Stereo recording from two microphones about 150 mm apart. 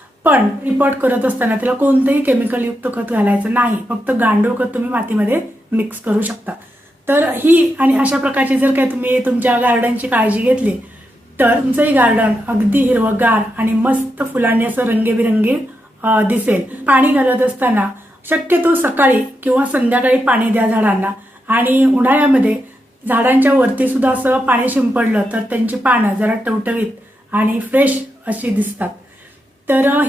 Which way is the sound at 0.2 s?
10° right (ahead or behind).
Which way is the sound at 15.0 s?
10° right (ahead or behind).